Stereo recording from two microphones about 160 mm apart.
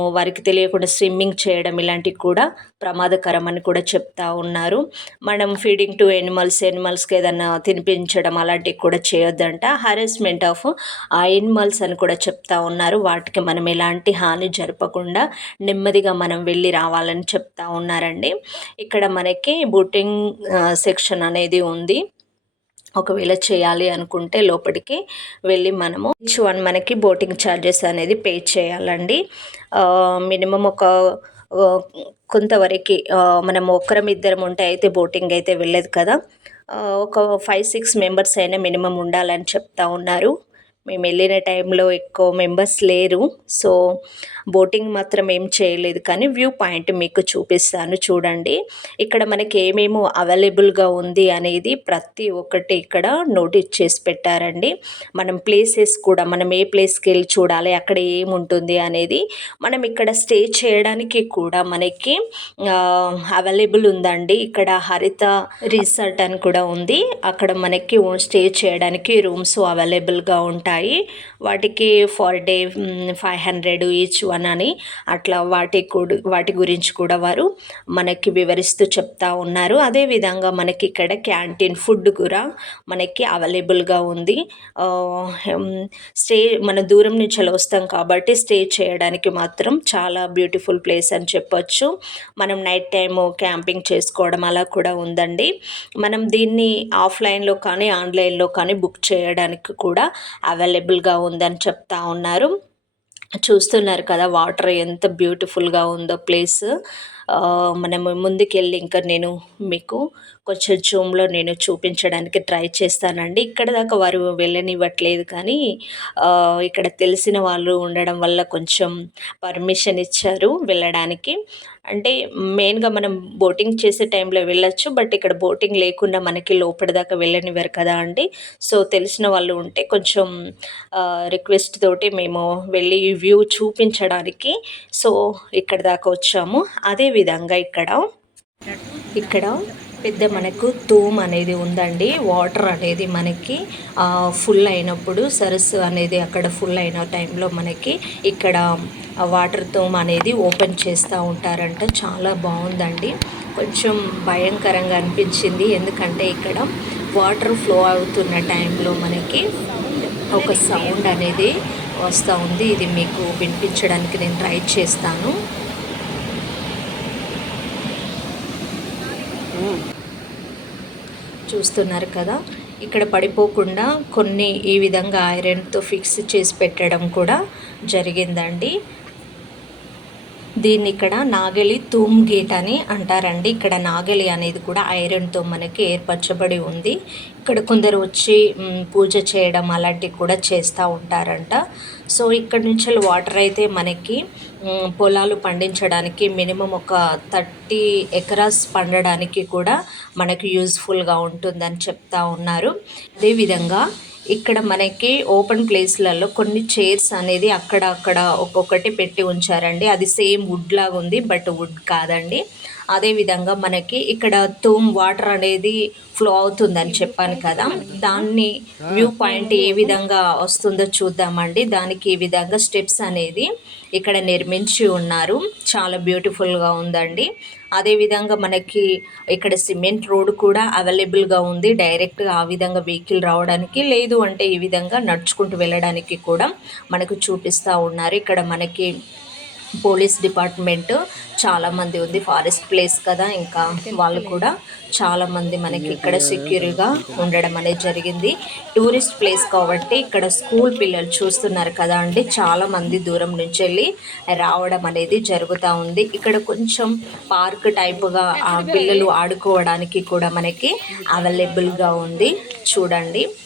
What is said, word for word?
వారికి తెలియకుండా స్విమ్మింగ్ చేయడం ఇలాంటివి కూడా ప్రమాదకరం అని కూడా చెప్తా ఉన్నారు. మనం ఫీడింగ్ టు ఎనిమల్స్ ఎనిమల్స్కి ఏదైనా తినిపించడం అలాంటివి కూడా చేయొద్దంట. హరాస్మెంట్ ఆఫ్ ఎనిమల్స్ అని కూడా చెప్తా ఉన్నారు. వాటికి మనం ఎలాంటి హాని జరపకుండా నెమ్మదిగా మనం వెళ్ళి రావాలని చెప్తా ఉన్నారండి. ఇక్కడ మనకి బోటింగ్ సెక్షన్ అనేది ఉంది. ఒకవేళ చేయాలి అనుకుంటే లోపలికి వెళ్ళి మనము ఈచ్ వన్ మనకి బోటింగ్ ఛార్జెస్ అనేది పే చేయాలండి. మినిమం ఒక కొంతవరకు మనం ఒక్కరం ఇద్దరం ఉంటే అయితే బోటింగ్ అయితే వెళ్ళదు కదా, ఒక ఫైవ్ సిక్స్ మెంబర్స్ అయినా మినిమం ఉండాలని చెప్తా ఉన్నారు. మేము వెళ్ళిన టైంలో ఎక్కువ మెంబర్స్ లేరు, సో బోటింగ్ మాత్రం ఏం చేయలేదు. కానీ వ్యూ పాయింట్ మీకు చూపిస్తాను చూడండి. ఇక్కడ మనకి ఏమేమో అవైలబుల్గా ఉంది అనేది ప్రతి ఒక్కటి ఇక్కడ నోటీస్ చేసి పెట్టారండి. మనం ప్లేసెస్ కూడా మనం ఏ ప్లేస్కి వెళ్ళి చూడాలి, అక్కడ ఏముంటుంది అనేది మనం ఇక్కడ స్టే చేయడానికి కూడా మనకి అవైలబుల్ ఉందండి. ఇక్కడ హరిత రిసార్ట్ అని కూడా ఉంది. అక్కడ మనకి స్టే చేయడానికి రూమ్స్ అవైలబుల్గా ఉంటాయి. వాటికి for day five hundred each one అని అట్లా వాటి కూడా వాటి గురించి కూడా వారు మనకి వివరిస్తూ చెప్తా ఉన్నారు. అదేవిధంగా మనకి ఇక్కడ క్యాంటీన్ ఫుడ్ కూడా మనకి అవైలబుల్గా ఉంది. స్టే మన దూరం నుంచి వస్తాం కాబట్టి స్టే చేయడానికి మాత్రం చాలా బ్యూటిఫుల్ ప్లేస్ అని చెప్పొచ్చు. మనం నైట్ టైము క్యాంపింగ్ చేసుకోవడం అలా కూడా ఉందండి. మనం దీన్ని ఆఫ్లైన్లో కానీ ఆన్లైన్లో కానీ బుక్ చేయడానికి కూడా అవైలబుల్గా ఉందని చెప్తా ఉన్నారు. చూస్తున్నారు కదా వాటర్ ఎంత బ్యూటిఫుల్గా ఉందో ప్లేస్. మనము ముందుకెళ్ళి ఇంకా నేను మీకు కొంచెం జూమ్లో నేను చూపించడానికి ట్రై చేస్తానండి. ఇక్కడ దాకా వారు వెళ్ళనివ్వట్లేదు, కానీ ఇక్కడ తెలిసిన వాళ్ళు ఉండడం వల్ల కొంచెం పర్మిషన్ ఇచ్చారు వెళ్ళడానికి. అంటే మెయిన్గా మనం బోటింగ్ చేసే టైంలో వెళ్ళొచ్చు, బట్ ఇక్కడ బోటింగ్ లేకుండా మనకి లోపలి దాకా వెళ్ళనివ్వరు కదా అండి. సో తెలిసిన వాళ్ళు ఉంటే కొంచెం రిక్వెస్ట్ తోటి మేము వెళ్ళి వ్యూ చూపించడానికి సో ఇక్కడ దాకా వచ్చాము. అదేవిధంగా ఇక్కడ ఇక్కడ పెద్ద మనకు తూమ్ అనేది ఉందండి. వాటర్ అనేది మనకి ఫుల్ అయినప్పుడు సరస్సు అనేది అక్కడ ఫుల్ అయిన టైంలో మనకి ఇక్కడ వాటర్ తూమ్ అనేది ఓపెన్ చేస్తూ ఉంటారంట. చాలా బాగుందండి. కొంచెం భయంకరంగా అనిపించింది, ఎందుకంటే ఇక్కడ వాటర్ ఫ్లో అవుతున్న టైంలో మనకి ఒక సౌండ్ అనేది వస్తూ ఉంది. ఇది మీకు వినిపించడానికి నేను ట్రై చేస్తాను. చూస్తున్నారు కదా, ఇక్కడ పడిపోకుండా కొన్ని ఈ విధంగా ఐరన్తో ఫిక్స్ చేసి పెట్టడం కూడా జరిగిందండి. దీన్ని ఇక్కడ నాగలి తూమ్ గేట్ అని అంటారండి. ఇక్కడ నాగలి అనేది కూడా ఐరన్తో మనకి ఏర్పరచబడి ఉంది. ఇక్కడ కొందరు వచ్చి పూజ చేయడం అలాంటివి కూడా చేస్తూ ఉంటారంట. సో ఇక్కడ నుంచి వాటర్ అయితే మనకి పొలాలు పండించడానికి మినిమం ఒక థర్టీ ఎకరాస్ పండడానికి కూడా మనకి యూజ్ఫుల్గా ఉంటుందని చెప్తా ఉన్నారు. అదేవిధంగా ఇక్కడ మనకి ఓపెన్ ప్లేస్లలో కొన్ని చైర్స్ అనేది అక్కడ అక్కడ ఒక్కొక్కటి పెట్టి ఉంచారండి. అది సేమ్ వుడ్ లాగా ఉంది, బట్ వుడ్ కాదండి. అదేవిధంగా మనకి ఇక్కడ తూమ్ వాటర్ అనేది ఫ్లో అవుతుందని చెప్పాను కదా, దాన్ని వ్యూ పాయింట్ ఏ విధంగా వస్తుందో చూద్దామండి. దానికి ఈ విధంగా స్టెప్స్ అనేది ఇక్కడ నిర్మించి ఉన్నారు. చాలా బ్యూటిఫుల్గా ఉందండి. అదేవిధంగా మనకి ఇక్కడ సిమెంట్ రోడ్ కూడా అవైలబుల్గా ఉంది. డైరెక్ట్గా ఆ విధంగా వెహికల్ రావడానికి, లేదు అంటే ఈ విధంగా నడుచుకుంటూ వెళ్ళడానికి కూడా మనకు చూపిస్తూ ఉన్నారు. ఇక్కడ మనకి పోలీస్ డిపార్ట్మెంట్ చాలామంది ఉంది. ఫారెస్ట్ ప్లేస్ కదా, ఇంకా వాళ్ళు కూడా చాలామంది మనకి ఇక్కడ సెక్యూర్గా ఉండడం అనేది జరిగింది. టూరిస్ట్ ప్లేస్ కాబట్టి ఇక్కడ స్కూల్ పిల్లలు చూస్తున్నారు కదా అండి, చాలామంది దూరం నుంచి వెళ్ళి రావడం అనేది జరుగుతూ ఉంది. ఇక్కడ కొంచెం పార్క్ టైపుగా పిల్లలు ఆడుకోవడానికి కూడా మనకి అవైలబుల్గా ఉంది. చూడండి,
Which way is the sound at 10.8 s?
40° left (ahead or behind).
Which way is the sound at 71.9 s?
40° left (ahead or behind).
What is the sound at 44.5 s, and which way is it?
A woman's voice, 45° left (ahead or behind).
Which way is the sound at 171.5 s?
30° left (ahead or behind).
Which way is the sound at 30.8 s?
50° left (ahead or behind).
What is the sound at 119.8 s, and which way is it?
Speech, 40° left (ahead or behind).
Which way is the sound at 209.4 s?
35° left (ahead or behind).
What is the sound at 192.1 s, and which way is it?
Speech, 30° left (ahead or behind).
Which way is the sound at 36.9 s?
35° left (ahead or behind).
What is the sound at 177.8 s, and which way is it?
A woman's voice, 25° left (ahead or behind).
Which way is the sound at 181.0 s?
30° left (ahead or behind).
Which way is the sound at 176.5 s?
45° left (ahead or behind).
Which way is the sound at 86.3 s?
45° left (ahead or behind).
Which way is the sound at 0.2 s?
45° left (ahead or behind).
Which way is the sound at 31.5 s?
35° left (ahead or behind).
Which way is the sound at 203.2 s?
45° left (ahead or behind).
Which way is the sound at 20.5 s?
45° left (ahead or behind).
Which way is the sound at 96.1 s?
45° left (ahead or behind).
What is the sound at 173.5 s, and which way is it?
A woman's voice, 30° left (ahead or behind).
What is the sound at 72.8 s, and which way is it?
Speech, 30° left (ahead or behind).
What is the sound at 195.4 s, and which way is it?
Speech, 30° left (ahead or behind).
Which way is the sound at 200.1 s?
25° left (ahead or behind).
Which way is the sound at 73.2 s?
45° left (ahead or behind).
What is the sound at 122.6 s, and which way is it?
Speech, 40° left (ahead or behind).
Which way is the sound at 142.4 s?
35° left (ahead or behind).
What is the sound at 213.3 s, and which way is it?
A woman's voice, 60° left (ahead or behind).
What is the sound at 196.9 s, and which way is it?
Speech, 25° left (ahead or behind).